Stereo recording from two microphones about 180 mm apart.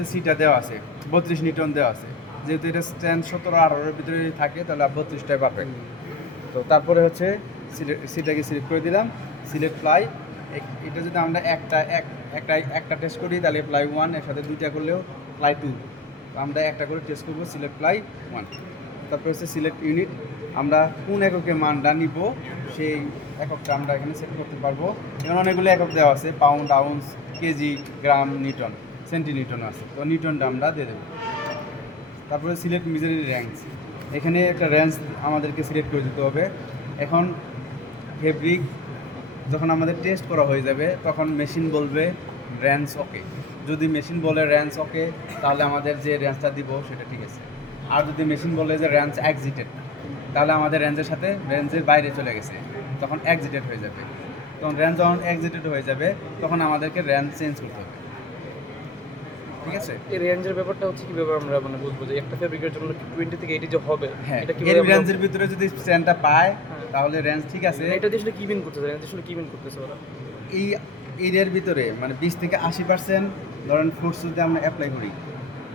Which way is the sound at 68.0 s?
10° left (ahead or behind).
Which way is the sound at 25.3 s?
40° left (ahead or behind).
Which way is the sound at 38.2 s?
40° left (ahead or behind).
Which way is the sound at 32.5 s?
35° left (ahead or behind).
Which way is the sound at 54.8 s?
40° left (ahead or behind).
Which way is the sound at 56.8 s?
40° left (ahead or behind).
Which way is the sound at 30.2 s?
40° left (ahead or behind).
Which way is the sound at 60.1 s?
10° left (ahead or behind).